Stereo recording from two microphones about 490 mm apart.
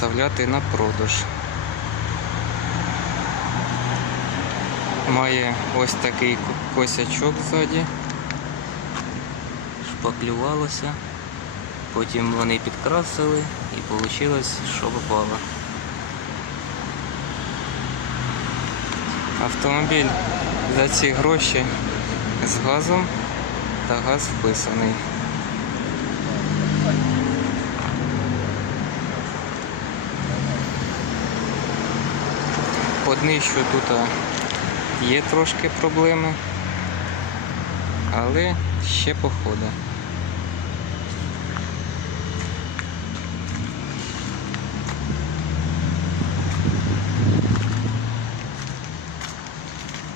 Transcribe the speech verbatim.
виставляти на продаж. Має ось такий косячок ззаді. Шпаклювалося. Потім вони підкрасили і вийшло, що попало. Автомобіль за ці гроші з газом та газ вписаний. По днищу тут є трошки проблеми, але ще походу.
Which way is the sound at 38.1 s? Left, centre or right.
Left.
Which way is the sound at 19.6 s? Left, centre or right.
Left.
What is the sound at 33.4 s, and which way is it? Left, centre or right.
Speech, left.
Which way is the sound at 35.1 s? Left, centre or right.
Left.